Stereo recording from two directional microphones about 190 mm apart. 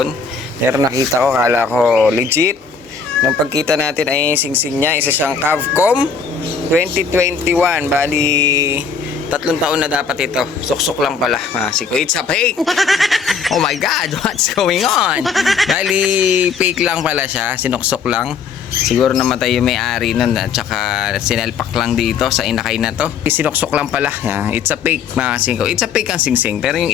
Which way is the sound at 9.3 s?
5° right (ahead or behind).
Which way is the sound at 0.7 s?
15° right (ahead or behind).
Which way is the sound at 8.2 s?
20° right (ahead or behind).